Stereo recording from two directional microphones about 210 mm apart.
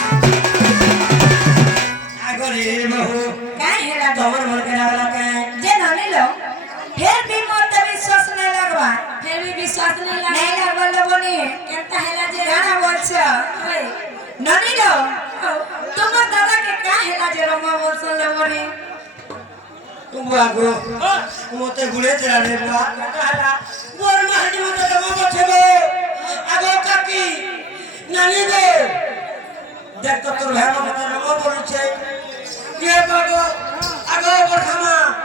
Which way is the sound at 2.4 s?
35° right (ahead or behind).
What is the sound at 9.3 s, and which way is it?
Music, 30° right (ahead or behind).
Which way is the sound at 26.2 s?
65° right (ahead or behind).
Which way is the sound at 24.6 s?
35° right (ahead or behind).